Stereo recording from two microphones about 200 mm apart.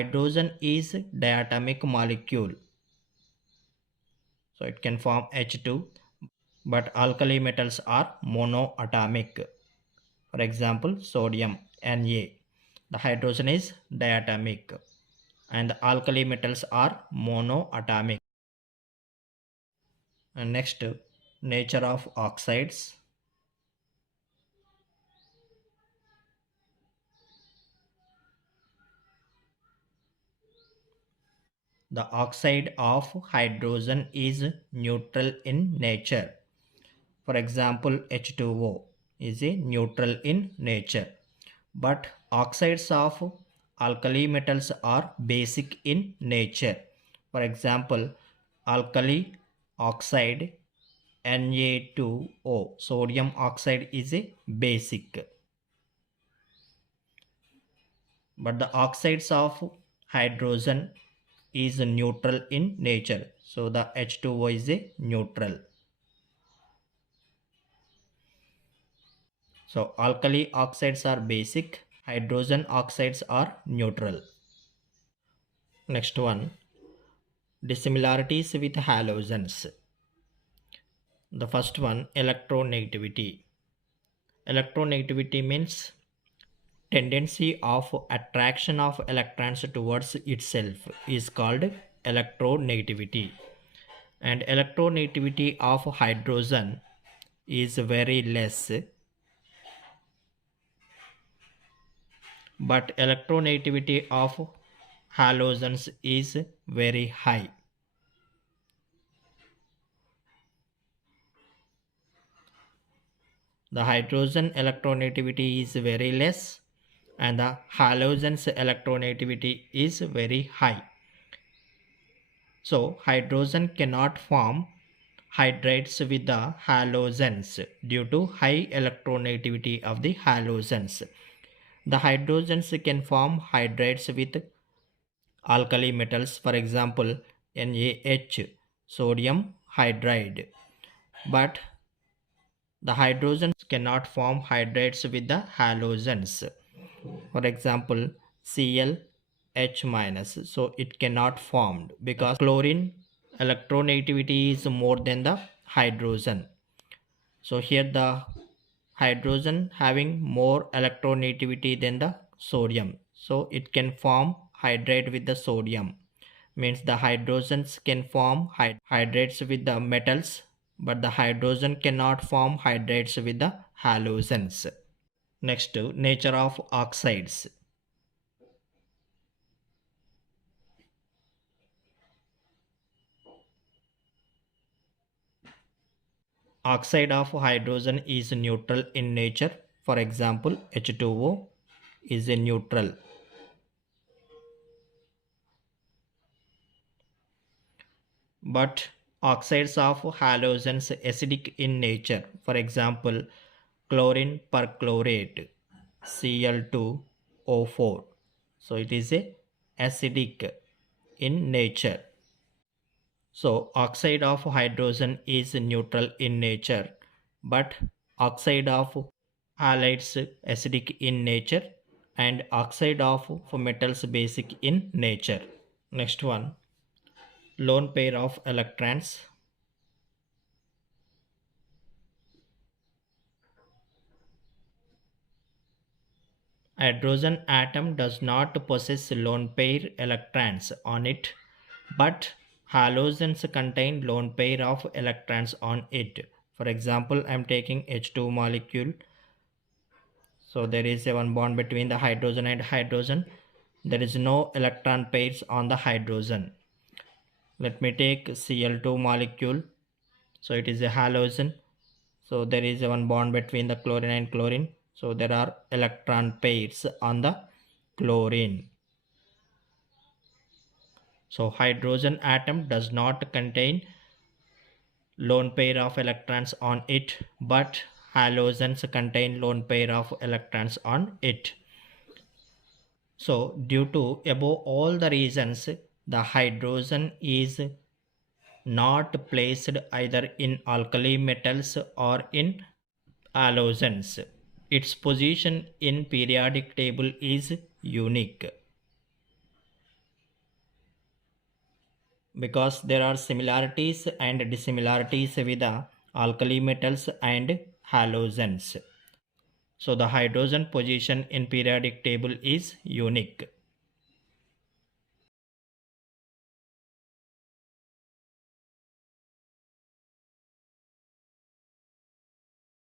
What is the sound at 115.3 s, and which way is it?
Speech, 45° right (ahead or behind).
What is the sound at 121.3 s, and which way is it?
Cricket, 50° right (ahead or behind).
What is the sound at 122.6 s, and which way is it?
Speech, 50° right (ahead or behind).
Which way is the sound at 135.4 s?
40° right (ahead or behind).